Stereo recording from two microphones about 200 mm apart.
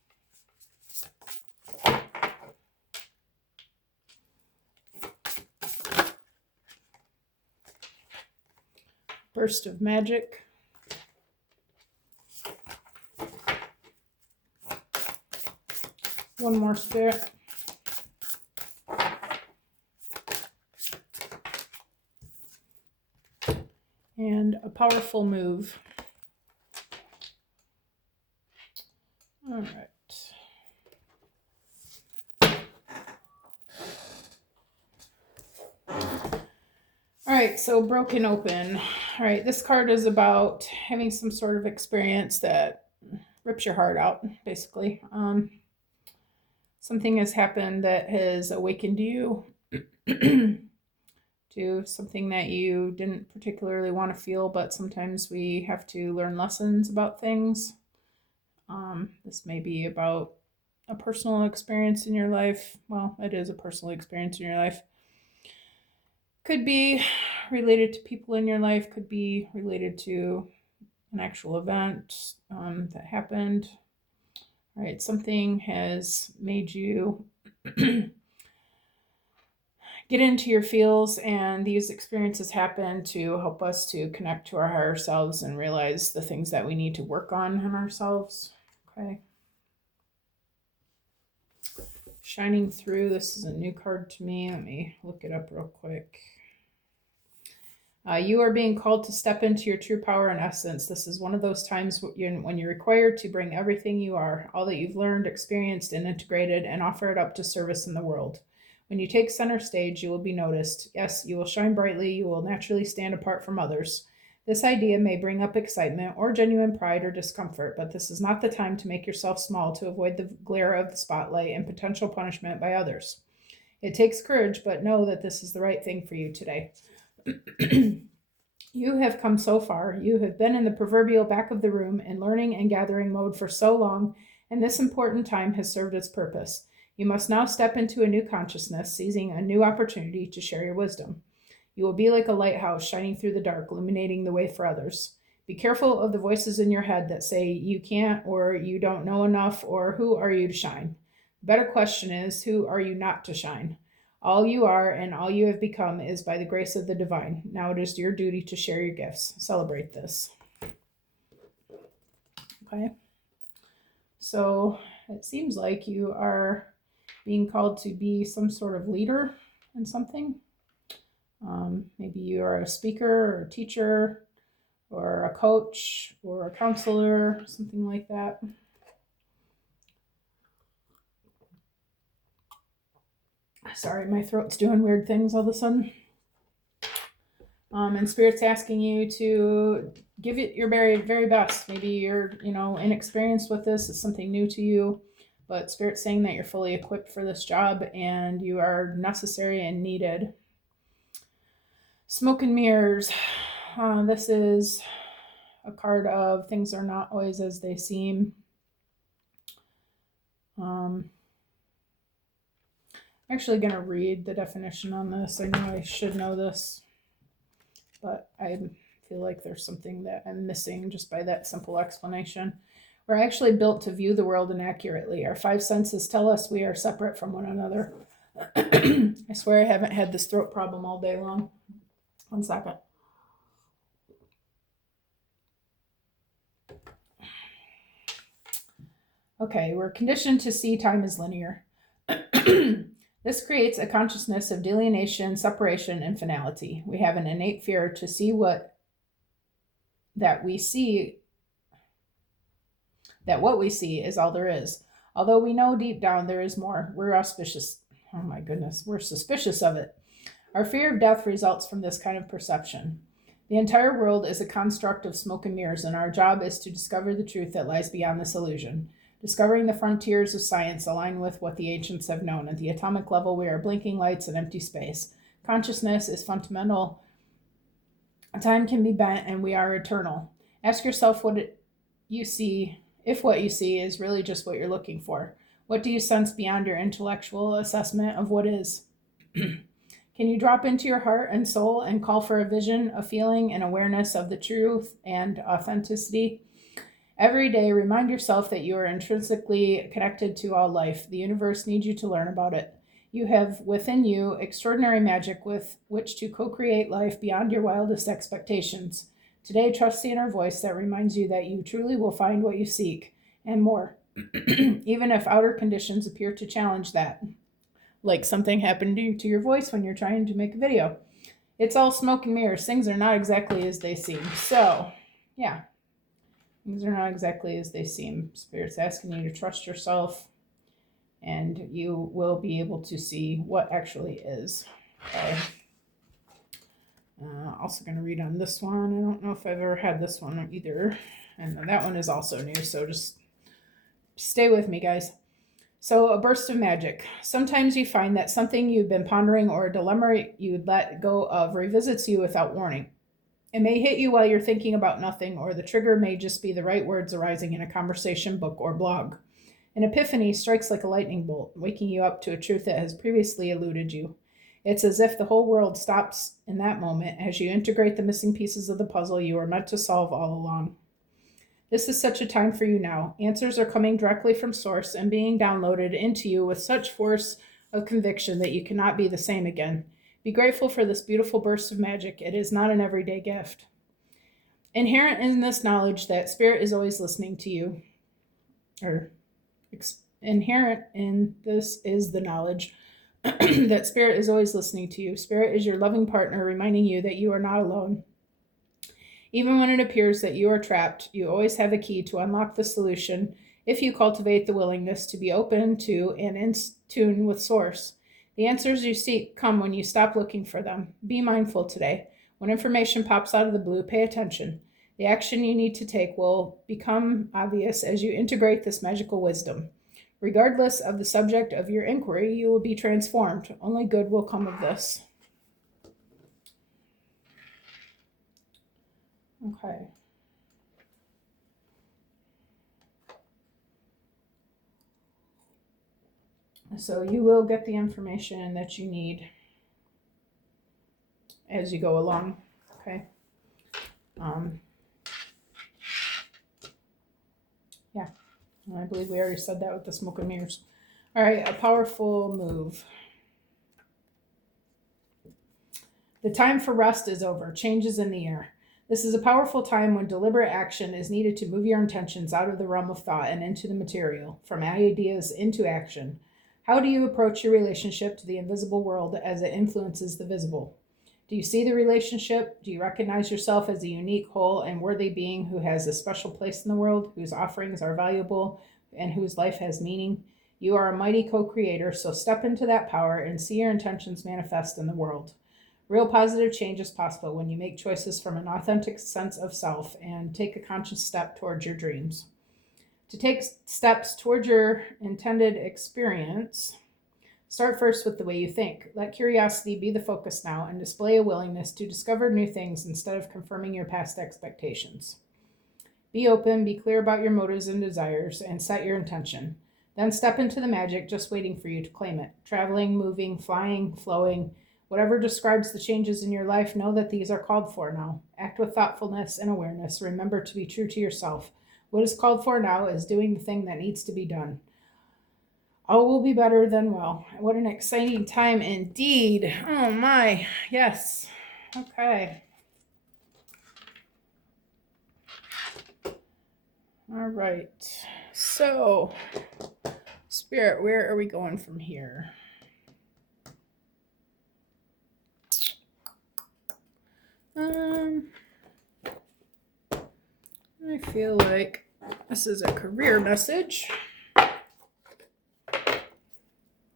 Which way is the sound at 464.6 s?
30° right (ahead or behind).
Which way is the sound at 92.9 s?
35° right (ahead or behind).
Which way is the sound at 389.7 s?
30° right (ahead or behind).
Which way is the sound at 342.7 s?
35° right (ahead or behind).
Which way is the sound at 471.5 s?
30° right (ahead or behind).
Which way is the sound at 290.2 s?
30° right (ahead or behind).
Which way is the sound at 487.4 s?
30° right (ahead or behind).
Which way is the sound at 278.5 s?
30° right (ahead or behind).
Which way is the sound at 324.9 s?
30° right (ahead or behind).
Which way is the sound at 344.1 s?
35° right (ahead or behind).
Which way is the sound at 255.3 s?
30° right (ahead or behind).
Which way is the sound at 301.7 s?
30° right (ahead or behind).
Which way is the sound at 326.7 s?
30° right (ahead or behind).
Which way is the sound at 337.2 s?
35° right (ahead or behind).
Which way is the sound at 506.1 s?
25° right (ahead or behind).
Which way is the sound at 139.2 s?
35° right (ahead or behind).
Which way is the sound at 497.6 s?
25° right (ahead or behind).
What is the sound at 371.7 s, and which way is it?
Speech, 35° right (ahead or behind).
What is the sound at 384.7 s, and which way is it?
Speech, 35° right (ahead or behind).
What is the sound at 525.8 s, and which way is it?
Speech, 30° right (ahead or behind).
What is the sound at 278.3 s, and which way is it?
Speech, 30° right (ahead or behind).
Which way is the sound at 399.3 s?
35° right (ahead or behind).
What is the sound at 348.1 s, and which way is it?
Speech, 35° right (ahead or behind).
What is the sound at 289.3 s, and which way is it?
Throat clearing, 25° right (ahead or behind).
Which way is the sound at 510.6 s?
25° right (ahead or behind).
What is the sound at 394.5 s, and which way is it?
Speech, 30° right (ahead or behind).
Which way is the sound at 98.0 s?
35° right (ahead or behind).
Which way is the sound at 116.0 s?
35° right (ahead or behind).